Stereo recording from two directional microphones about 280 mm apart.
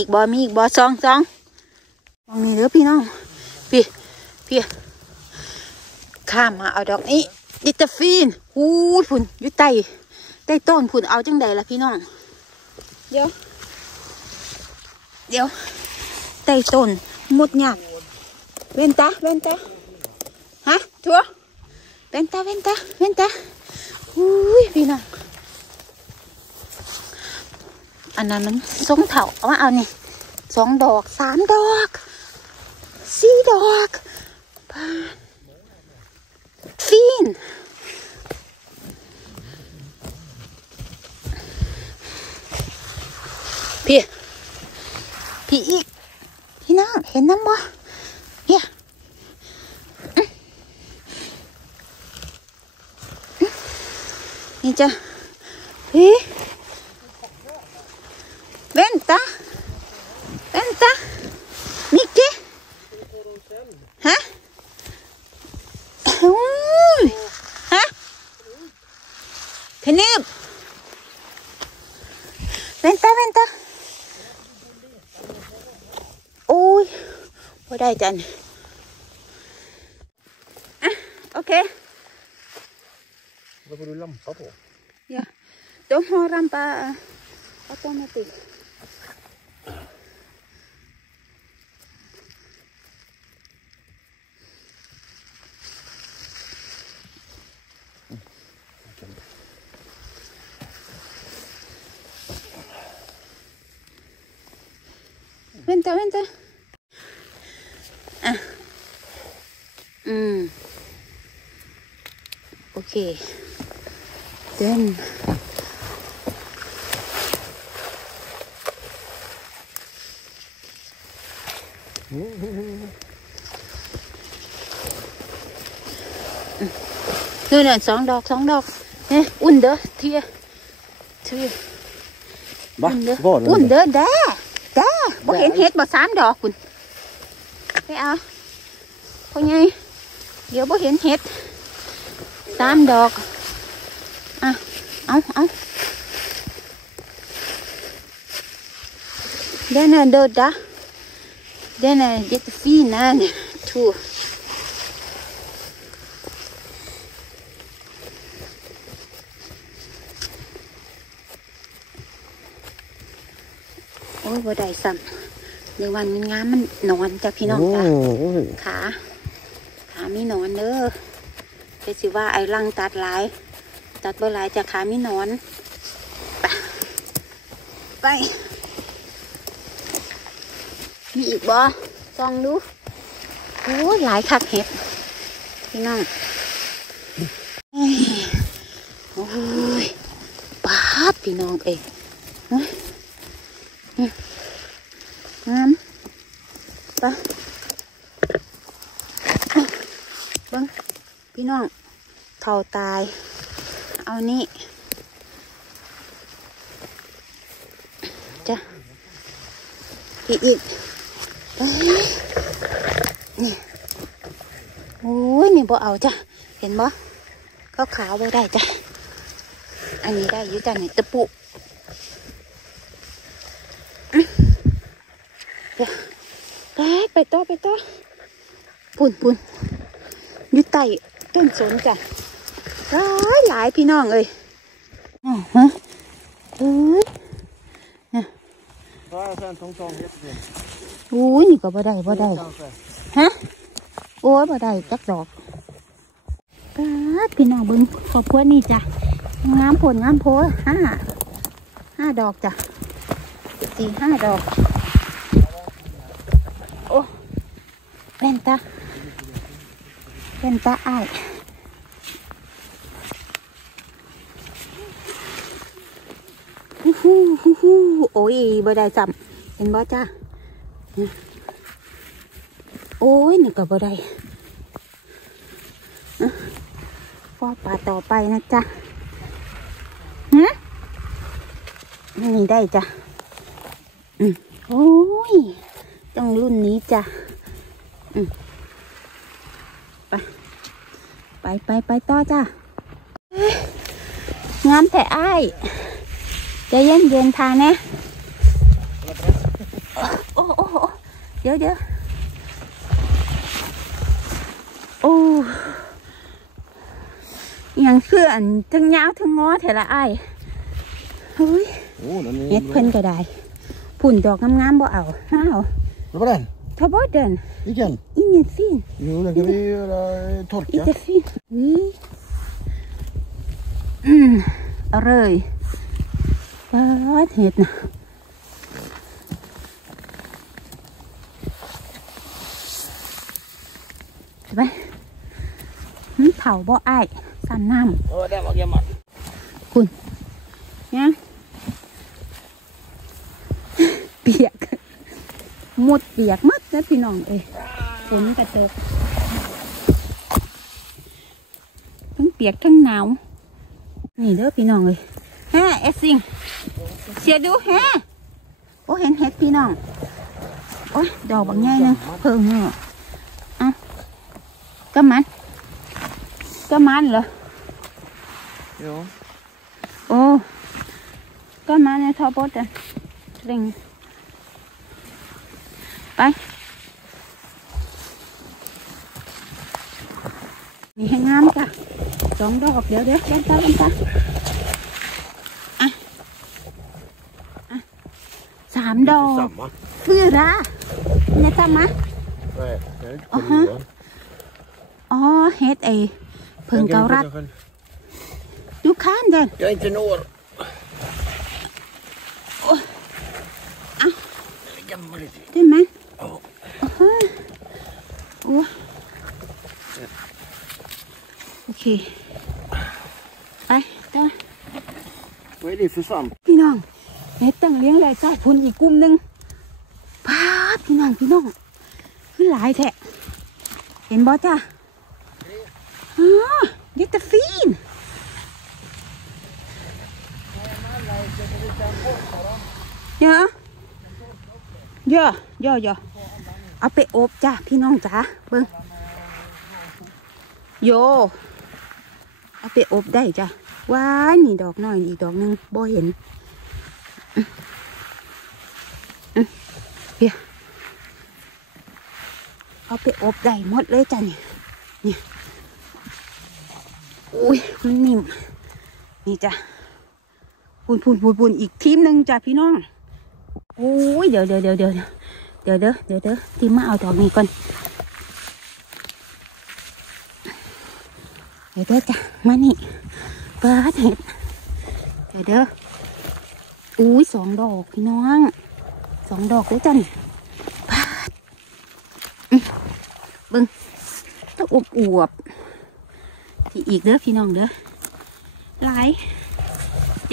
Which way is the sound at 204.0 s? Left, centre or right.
Centre.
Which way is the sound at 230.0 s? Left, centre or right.
Centre.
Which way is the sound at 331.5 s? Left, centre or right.
Centre.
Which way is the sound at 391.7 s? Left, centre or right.
Centre.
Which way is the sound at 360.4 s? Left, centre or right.
Right.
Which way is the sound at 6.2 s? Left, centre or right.
Centre.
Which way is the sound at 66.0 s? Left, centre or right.
Centre.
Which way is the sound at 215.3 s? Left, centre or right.
Centre.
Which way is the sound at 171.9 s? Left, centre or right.
Centre.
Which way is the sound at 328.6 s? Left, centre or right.
Centre.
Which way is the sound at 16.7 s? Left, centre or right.
Centre.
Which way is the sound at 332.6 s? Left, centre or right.
Centre.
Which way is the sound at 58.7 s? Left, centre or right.
Centre.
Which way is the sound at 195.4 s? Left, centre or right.
Centre.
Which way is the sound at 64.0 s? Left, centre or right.
Centre.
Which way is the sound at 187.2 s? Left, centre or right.
Left.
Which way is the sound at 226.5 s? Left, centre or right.
Centre.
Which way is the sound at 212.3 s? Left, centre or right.
Right.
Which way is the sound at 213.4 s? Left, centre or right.
Centre.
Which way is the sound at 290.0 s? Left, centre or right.
Right.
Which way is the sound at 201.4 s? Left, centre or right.
Centre.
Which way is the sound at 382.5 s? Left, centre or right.
Right.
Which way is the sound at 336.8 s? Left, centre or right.
Centre.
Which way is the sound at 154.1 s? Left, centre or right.
Right.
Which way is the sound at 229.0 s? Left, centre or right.
Centre.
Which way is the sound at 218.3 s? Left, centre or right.
Right.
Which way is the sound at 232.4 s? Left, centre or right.
Centre.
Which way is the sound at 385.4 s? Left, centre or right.
Centre.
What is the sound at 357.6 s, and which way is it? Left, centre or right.
Speech, centre.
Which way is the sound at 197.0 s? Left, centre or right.
Centre.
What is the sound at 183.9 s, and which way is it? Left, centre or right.
Speech, centre.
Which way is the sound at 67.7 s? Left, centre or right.
Centre.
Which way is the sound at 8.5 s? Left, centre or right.
Centre.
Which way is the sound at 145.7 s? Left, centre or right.
Left.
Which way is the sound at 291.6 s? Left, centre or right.
Right.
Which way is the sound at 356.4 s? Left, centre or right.
Centre.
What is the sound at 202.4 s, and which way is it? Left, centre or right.
Speech, centre.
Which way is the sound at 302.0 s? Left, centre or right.
Right.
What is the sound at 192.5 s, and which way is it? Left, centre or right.
Speech, centre.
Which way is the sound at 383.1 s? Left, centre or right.
Right.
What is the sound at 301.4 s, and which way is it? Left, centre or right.
Speech, centre.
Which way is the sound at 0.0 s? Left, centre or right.
Centre.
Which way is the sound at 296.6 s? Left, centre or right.
Left.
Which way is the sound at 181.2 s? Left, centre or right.
Centre.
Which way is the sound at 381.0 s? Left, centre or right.
Centre.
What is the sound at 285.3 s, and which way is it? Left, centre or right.
A woman's voice, right.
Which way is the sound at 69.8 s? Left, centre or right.
Centre.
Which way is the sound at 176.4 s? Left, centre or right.
Centre.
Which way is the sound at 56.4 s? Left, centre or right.
Right.